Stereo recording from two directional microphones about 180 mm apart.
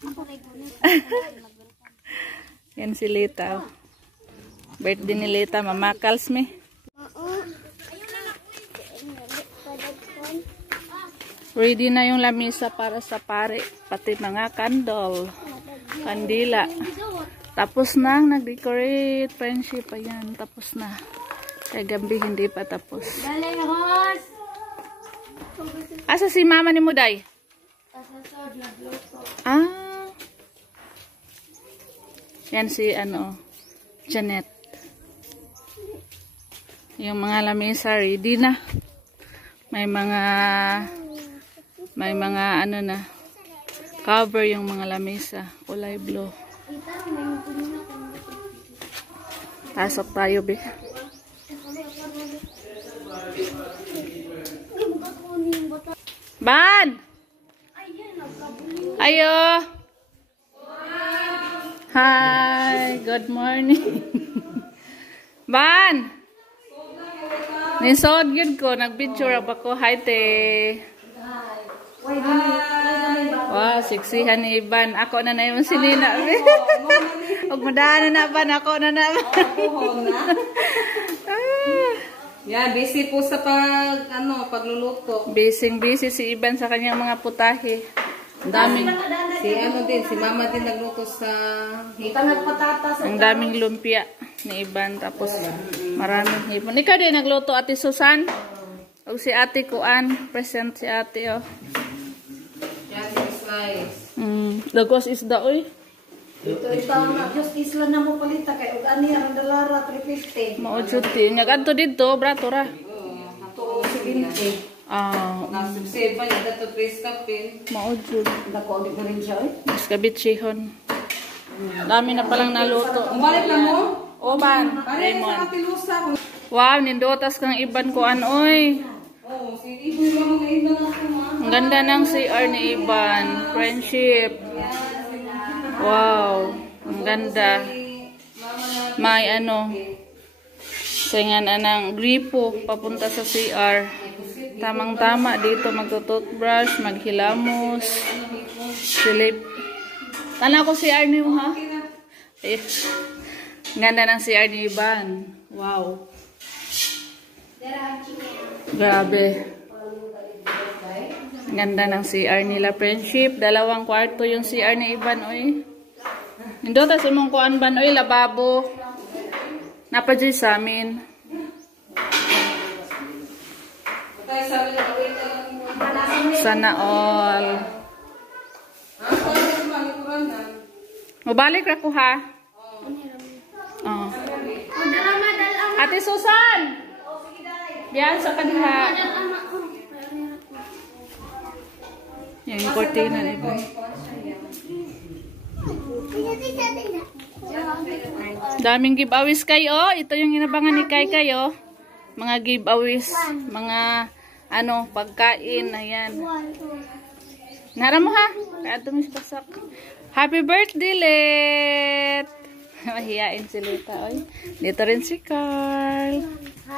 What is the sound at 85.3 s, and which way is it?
A woman's voice, 15° left (ahead or behind).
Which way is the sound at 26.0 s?
15° left (ahead or behind).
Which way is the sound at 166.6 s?
30° left (ahead or behind).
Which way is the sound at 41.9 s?
5° left (ahead or behind).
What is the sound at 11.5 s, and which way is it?
A woman's voice, 20° left (ahead or behind).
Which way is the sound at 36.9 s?
25° left (ahead or behind).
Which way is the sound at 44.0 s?
5° left (ahead or behind).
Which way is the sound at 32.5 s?
20° left (ahead or behind).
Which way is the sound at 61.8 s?
15° left (ahead or behind).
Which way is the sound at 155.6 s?
45° left (ahead or behind).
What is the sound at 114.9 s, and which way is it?
A woman's voice, centre (ahead or behind).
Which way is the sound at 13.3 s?
15° left (ahead or behind).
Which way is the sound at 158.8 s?
20° left (ahead or behind).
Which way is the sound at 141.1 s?
5° left (ahead or behind).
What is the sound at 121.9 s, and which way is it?
A woman's voice, 5° right (ahead or behind).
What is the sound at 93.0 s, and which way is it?
Speech, 10° left (ahead or behind).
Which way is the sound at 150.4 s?
5° right (ahead or behind).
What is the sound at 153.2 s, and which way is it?
Speech, 15° left (ahead or behind).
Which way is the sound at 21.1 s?
15° right (ahead or behind).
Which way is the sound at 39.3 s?
10° left (ahead or behind).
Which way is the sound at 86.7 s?
15° left (ahead or behind).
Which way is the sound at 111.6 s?
Centre (ahead or behind).